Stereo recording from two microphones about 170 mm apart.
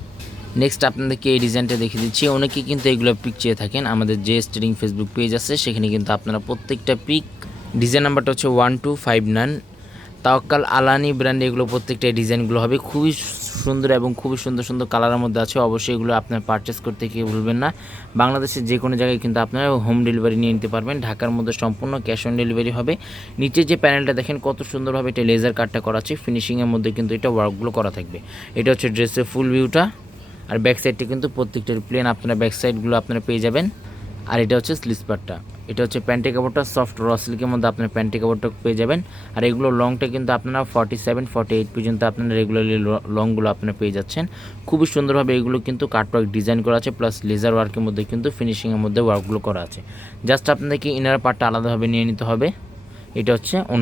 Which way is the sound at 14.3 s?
5° right (ahead or behind).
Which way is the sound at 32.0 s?
5° left (ahead or behind).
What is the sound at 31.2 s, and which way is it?
Speech, 25° right (ahead or behind).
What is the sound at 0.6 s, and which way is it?
Speech, centre (ahead or behind).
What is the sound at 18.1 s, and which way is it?
Speech, 10° right (ahead or behind).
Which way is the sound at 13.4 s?
20° right (ahead or behind).